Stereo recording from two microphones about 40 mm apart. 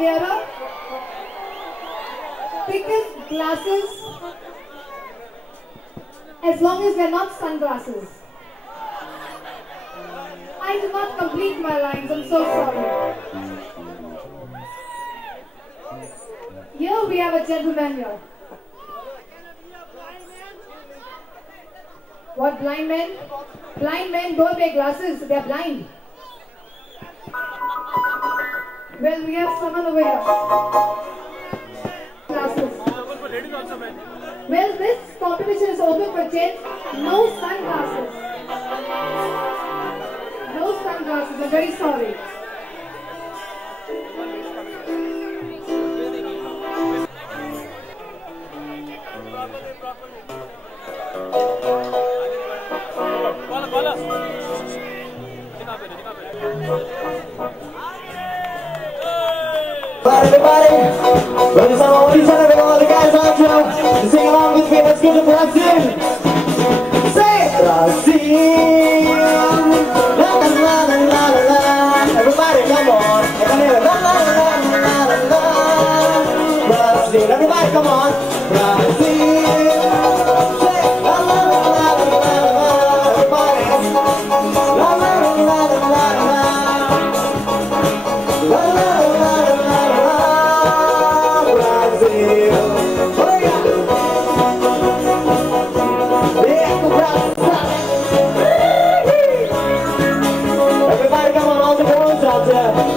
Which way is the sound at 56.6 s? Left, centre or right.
Centre.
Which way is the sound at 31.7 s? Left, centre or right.
Left.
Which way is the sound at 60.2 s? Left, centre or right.
Left.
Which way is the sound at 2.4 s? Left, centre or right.
Left.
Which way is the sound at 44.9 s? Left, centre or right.
Left.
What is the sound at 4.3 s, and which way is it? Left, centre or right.
Music, centre.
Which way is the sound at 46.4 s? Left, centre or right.
Left.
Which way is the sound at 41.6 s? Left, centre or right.
Left.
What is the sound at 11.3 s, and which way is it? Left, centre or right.
Speech, centre.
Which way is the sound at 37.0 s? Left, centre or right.
Centre.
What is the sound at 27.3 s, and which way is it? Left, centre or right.
Music, left.